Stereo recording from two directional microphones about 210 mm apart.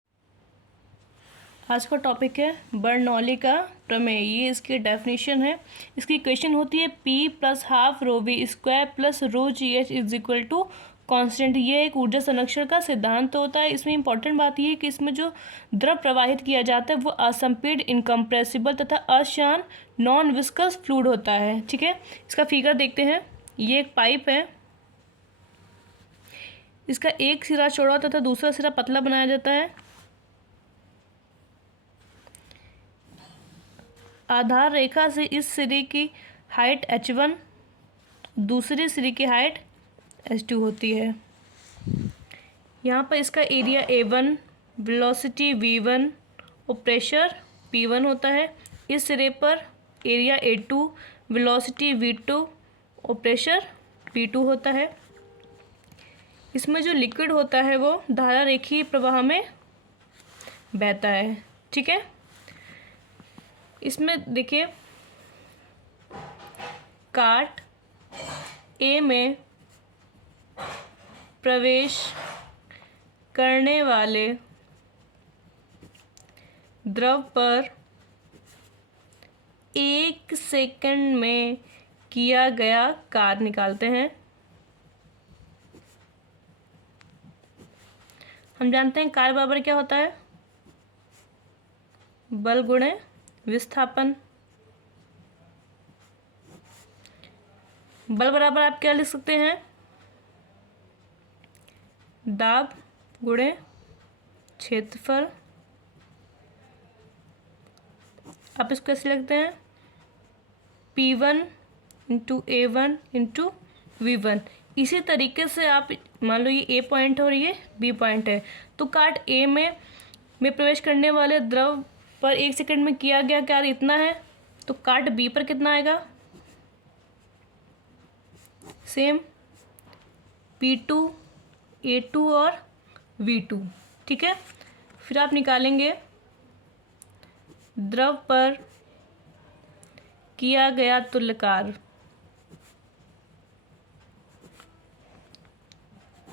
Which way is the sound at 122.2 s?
35° right (ahead or behind).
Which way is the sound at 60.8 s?
45° right (ahead or behind).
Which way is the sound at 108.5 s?
55° right (ahead or behind).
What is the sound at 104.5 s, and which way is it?
A woman's voice, 50° right (ahead or behind).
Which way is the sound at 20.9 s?
30° right (ahead or behind).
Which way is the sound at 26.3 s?
40° right (ahead or behind).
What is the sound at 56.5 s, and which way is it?
Speech, 50° right (ahead or behind).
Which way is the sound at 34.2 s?
40° right (ahead or behind).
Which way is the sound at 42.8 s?
55° right (ahead or behind).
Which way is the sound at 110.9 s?
50° right (ahead or behind).